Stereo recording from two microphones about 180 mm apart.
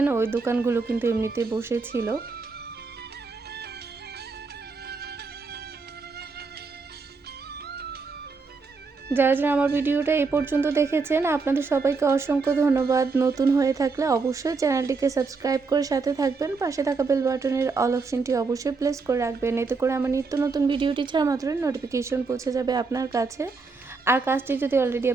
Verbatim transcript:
ওই দোকানগুলো কিন্তু এমনিতে বসেছিল। যারা যারা আমার ভিডিওটা এই পর্যন্ত দেখেছেন আপনাদের সবাইকে অসংখ্য ধন্যবাদ। নতুন হয়ে থাকলে অবশ্যই চ্যানেলটিকে সাবস্ক্রাইব করে সাথে থাকবেন। পাশে থাকা বেল বাটনের অল অপশনটি অবশ্যই প্রেস করে রাখবেন, এতে করে আমার নিত্য নতুন ভিডিওটি ছাড়া মাত্র নোটিফিকেশন পৌঁছে যাবে আপনার কাছে। আর কাজটি যদি অলরেডি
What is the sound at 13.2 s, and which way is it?
A woman's voice, 15° right (ahead or behind).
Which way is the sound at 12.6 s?
15° right (ahead or behind).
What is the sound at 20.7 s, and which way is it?
A woman's voice, 30° right (ahead or behind).